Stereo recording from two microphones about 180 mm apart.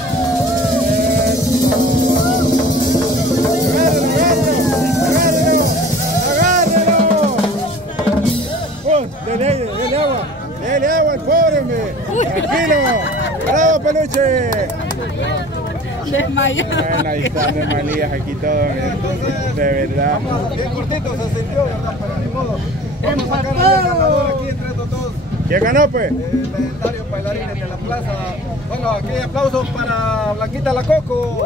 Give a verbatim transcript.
Dele, dele agua, dele agua al pobre, me. Tranquilo. Bravo, peluche. Desmayado. Bueno, ahí están desmalías aquí todo, ¿eh? De verdad. Bien cortito, se sintió, ¿verdad? Pero ni modo. Vamos a sacar al ganador aquí entre estos dos. ¿Quién ganó, pues? El legendario bailarín de la plaza. Bueno, aquí aplausos para Blanquita la Coco.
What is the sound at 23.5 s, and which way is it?
Speech, 60° right (ahead or behind).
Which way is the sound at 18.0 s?
50° right (ahead or behind).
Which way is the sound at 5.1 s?
50° right (ahead or behind).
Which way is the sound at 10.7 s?
50° right (ahead or behind).